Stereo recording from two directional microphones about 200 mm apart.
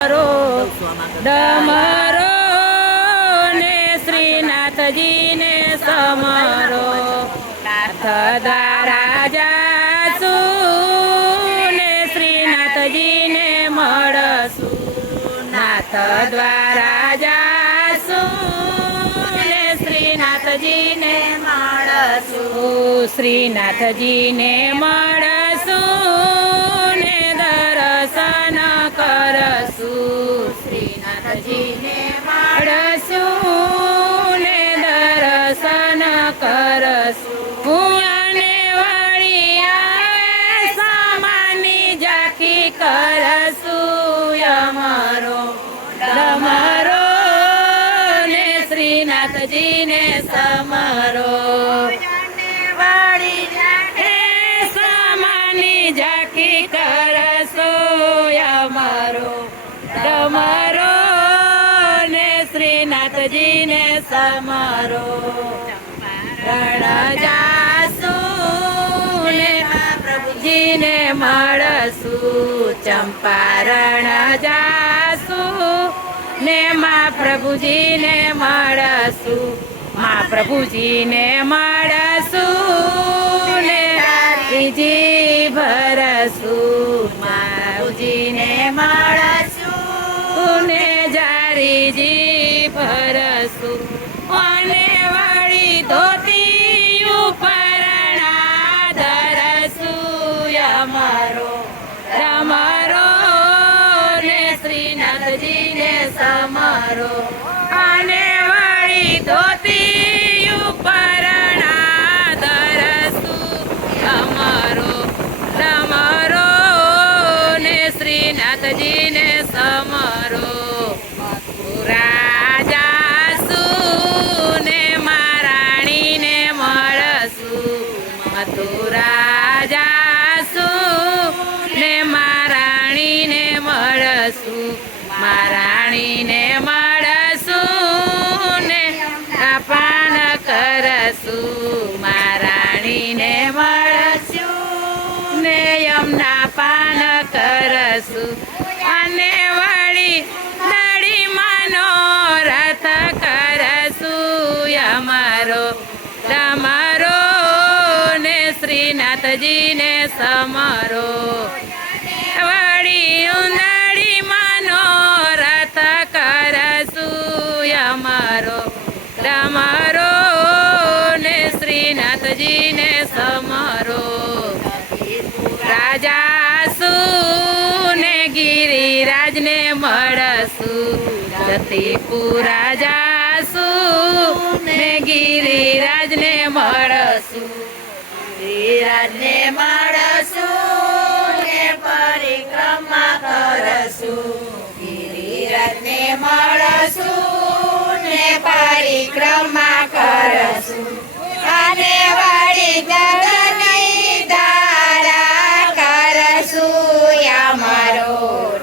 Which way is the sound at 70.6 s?
10° right (ahead or behind).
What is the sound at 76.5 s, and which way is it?
Music, 5° right (ahead or behind).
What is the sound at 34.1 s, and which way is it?
Chant, 20° right (ahead or behind).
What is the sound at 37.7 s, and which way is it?
Female singing, 25° right (ahead or behind).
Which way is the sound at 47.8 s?
25° right (ahead or behind).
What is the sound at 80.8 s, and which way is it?
Music, 10° right (ahead or behind).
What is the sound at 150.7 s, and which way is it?
Music, 5° right (ahead or behind).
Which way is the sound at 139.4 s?
5° left (ahead or behind).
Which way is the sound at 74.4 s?
10° right (ahead or behind).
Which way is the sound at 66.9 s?
15° right (ahead or behind).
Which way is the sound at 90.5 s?
20° right (ahead or behind).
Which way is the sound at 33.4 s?
20° right (ahead or behind).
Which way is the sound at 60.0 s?
25° right (ahead or behind).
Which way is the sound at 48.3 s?
25° right (ahead or behind).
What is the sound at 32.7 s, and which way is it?
Female singing, 20° right (ahead or behind).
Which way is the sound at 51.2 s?
25° right (ahead or behind).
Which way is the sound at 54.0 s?
35° right (ahead or behind).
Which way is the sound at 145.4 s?
5° right (ahead or behind).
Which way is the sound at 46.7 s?
65° right (ahead or behind).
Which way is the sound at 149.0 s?
5° right (ahead or behind).